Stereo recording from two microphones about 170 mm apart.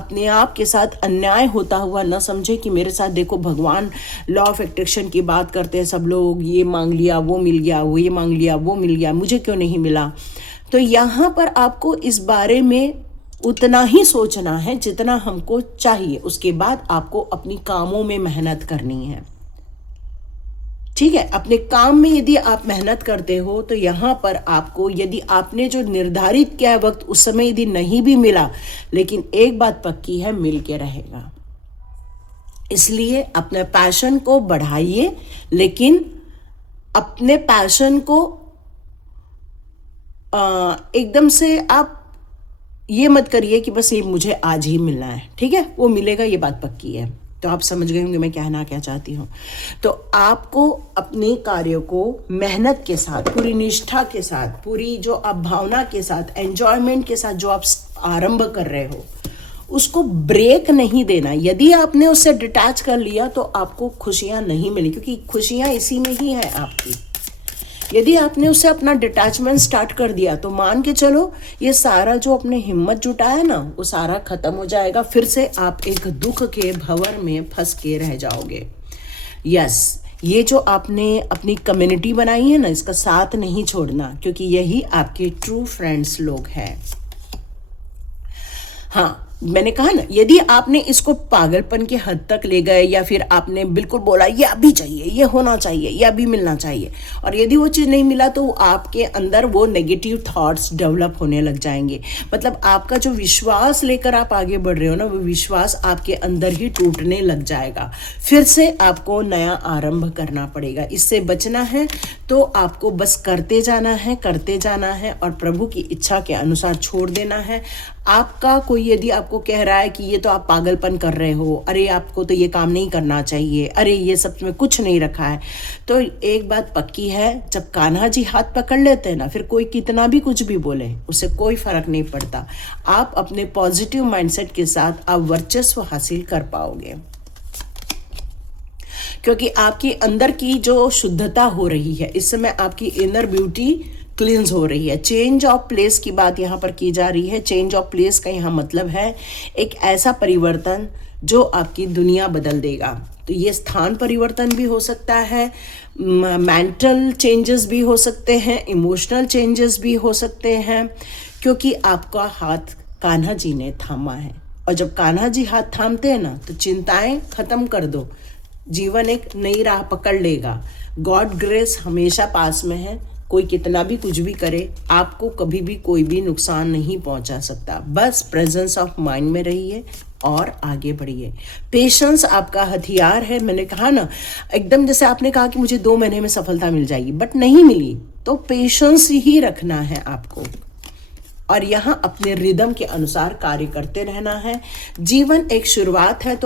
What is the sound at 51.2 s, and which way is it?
A woman's voice, 30° left (ahead or behind).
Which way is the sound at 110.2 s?
55° left (ahead or behind).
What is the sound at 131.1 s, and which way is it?
Speech, 55° left (ahead or behind).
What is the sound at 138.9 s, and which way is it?
Speech, 55° left (ahead or behind).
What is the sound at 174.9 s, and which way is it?
Speech, 55° left (ahead or behind).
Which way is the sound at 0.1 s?
50° left (ahead or behind).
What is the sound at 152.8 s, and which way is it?
Speech, 60° left (ahead or behind).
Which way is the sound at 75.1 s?
55° left (ahead or behind).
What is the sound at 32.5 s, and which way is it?
A woman's voice, 50° left (ahead or behind).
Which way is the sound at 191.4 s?
60° left (ahead or behind).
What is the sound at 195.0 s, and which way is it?
Speech, 60° left (ahead or behind).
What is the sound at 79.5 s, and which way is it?
A woman's voice, 60° left (ahead or behind).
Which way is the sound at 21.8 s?
55° left (ahead or behind).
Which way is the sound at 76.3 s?
70° left (ahead or behind).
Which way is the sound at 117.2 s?
65° left (ahead or behind).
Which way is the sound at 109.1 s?
40° left (ahead or behind).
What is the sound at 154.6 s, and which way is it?
Speech, 65° left (ahead or behind).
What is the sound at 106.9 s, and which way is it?
A woman's voice, 65° left (ahead or behind).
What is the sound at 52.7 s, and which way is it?
A woman's voice, 25° left (ahead or behind).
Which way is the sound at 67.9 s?
45° left (ahead or behind).